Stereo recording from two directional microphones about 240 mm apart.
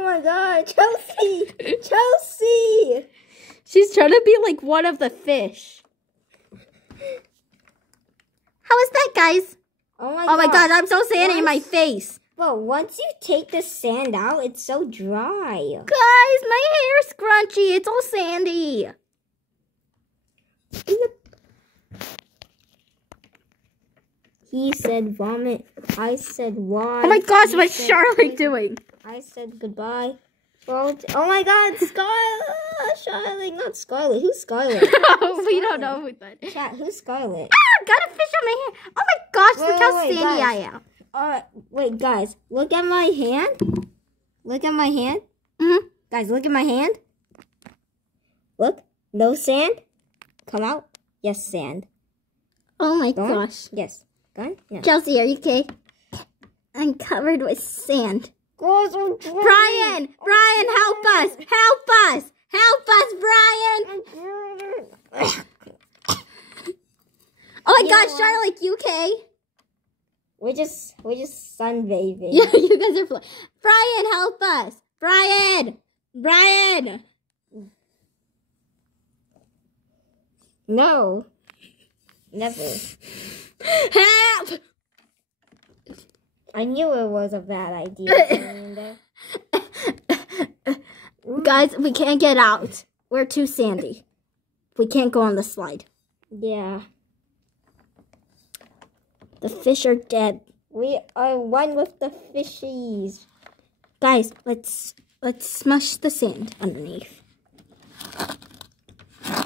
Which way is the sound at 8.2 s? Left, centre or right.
Centre.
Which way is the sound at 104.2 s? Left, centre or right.
Left.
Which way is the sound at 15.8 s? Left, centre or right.
Centre.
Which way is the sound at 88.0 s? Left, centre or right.
Centre.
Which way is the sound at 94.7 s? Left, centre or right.
Centre.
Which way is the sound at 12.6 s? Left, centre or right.
Right.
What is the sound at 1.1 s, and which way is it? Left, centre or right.
A child's voice, centre.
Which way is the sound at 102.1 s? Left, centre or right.
Right.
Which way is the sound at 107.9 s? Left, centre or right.
Centre.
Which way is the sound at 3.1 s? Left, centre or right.
Centre.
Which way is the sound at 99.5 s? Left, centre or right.
Centre.